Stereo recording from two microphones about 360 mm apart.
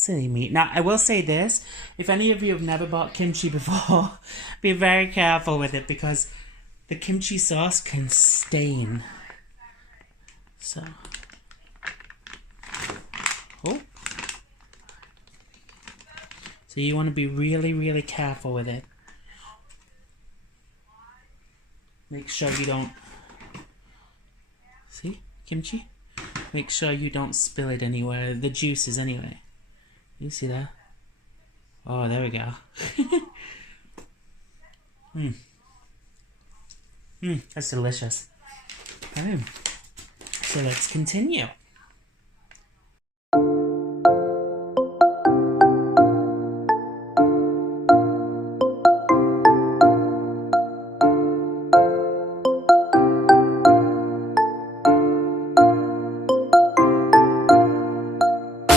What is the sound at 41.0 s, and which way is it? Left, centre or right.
Speech, centre.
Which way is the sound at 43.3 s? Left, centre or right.
Centre.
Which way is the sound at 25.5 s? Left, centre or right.
Centre.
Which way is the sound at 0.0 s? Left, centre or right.
Centre.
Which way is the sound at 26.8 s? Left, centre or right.
Left.